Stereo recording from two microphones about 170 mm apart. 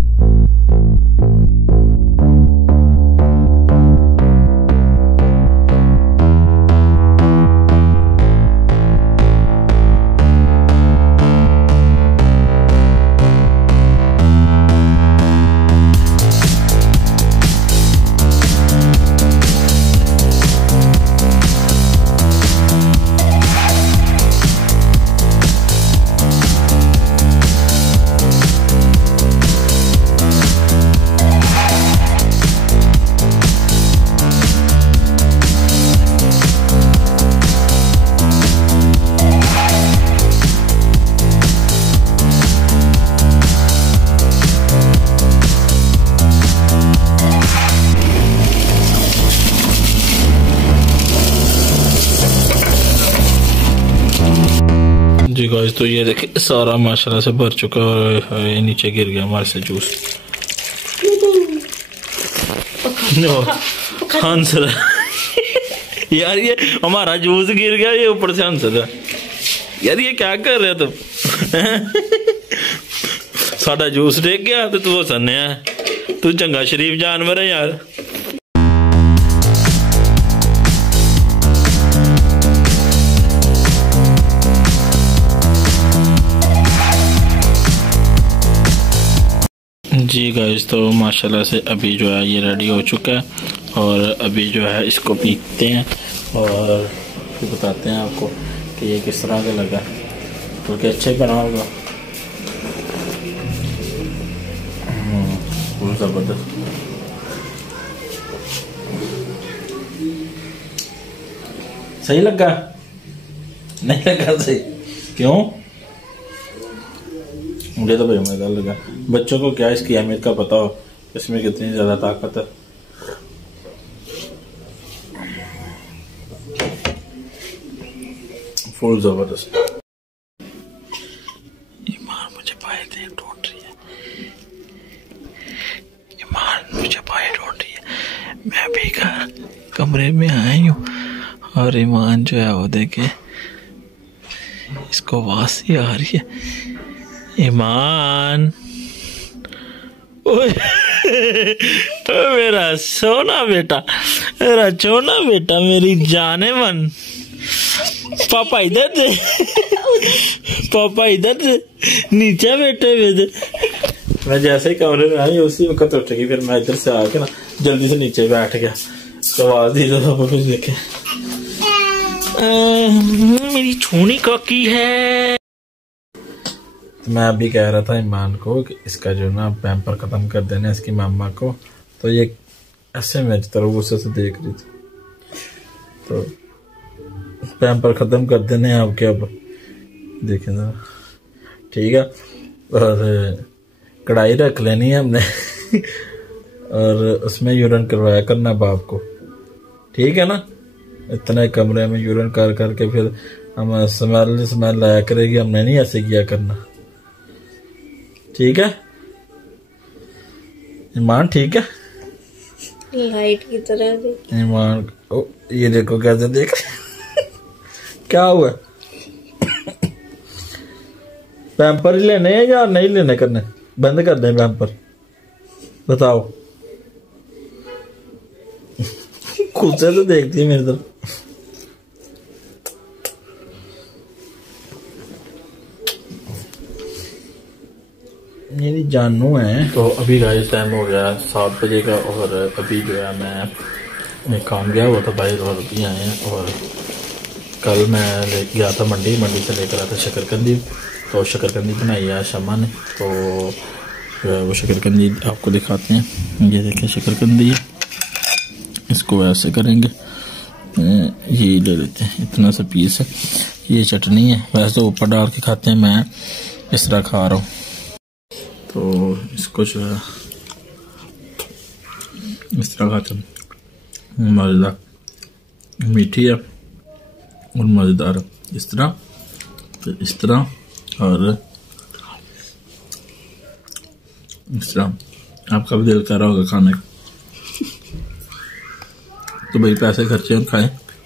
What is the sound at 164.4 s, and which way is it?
Speech, 5° left (ahead or behind).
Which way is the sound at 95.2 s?
45° left (ahead or behind).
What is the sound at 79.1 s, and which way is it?
Music, centre (ahead or behind).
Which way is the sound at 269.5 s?
20° left (ahead or behind).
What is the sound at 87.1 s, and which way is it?
Music, centre (ahead or behind).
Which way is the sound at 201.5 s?
10° left (ahead or behind).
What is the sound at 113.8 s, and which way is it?
Speech, centre (ahead or behind).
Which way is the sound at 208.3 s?
10° left (ahead or behind).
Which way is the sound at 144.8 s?
35° right (ahead or behind).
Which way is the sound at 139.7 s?
40° right (ahead or behind).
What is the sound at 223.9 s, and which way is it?
Speech, 10° left (ahead or behind).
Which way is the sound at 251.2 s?
10° right (ahead or behind).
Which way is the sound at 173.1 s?
5° left (ahead or behind).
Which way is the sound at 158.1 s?
40° left (ahead or behind).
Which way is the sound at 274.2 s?
15° left (ahead or behind).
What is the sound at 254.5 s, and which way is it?
Speech, 60° right (ahead or behind).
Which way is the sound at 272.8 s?
15° left (ahead or behind).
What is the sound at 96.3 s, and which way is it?
Mantra, 60° left (ahead or behind).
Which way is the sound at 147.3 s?
40° right (ahead or behind).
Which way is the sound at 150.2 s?
35° right (ahead or behind).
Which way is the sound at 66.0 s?
25° left (ahead or behind).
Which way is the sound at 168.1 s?
15° left (ahead or behind).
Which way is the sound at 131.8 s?
35° right (ahead or behind).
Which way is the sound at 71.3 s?
10° right (ahead or behind).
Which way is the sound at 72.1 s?
20° left (ahead or behind).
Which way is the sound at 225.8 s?
20° left (ahead or behind).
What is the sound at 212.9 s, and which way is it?
A woman's voice, 65° left (ahead or behind).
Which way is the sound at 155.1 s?
45° left (ahead or behind).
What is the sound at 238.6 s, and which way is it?
Speech, 20° left (ahead or behind).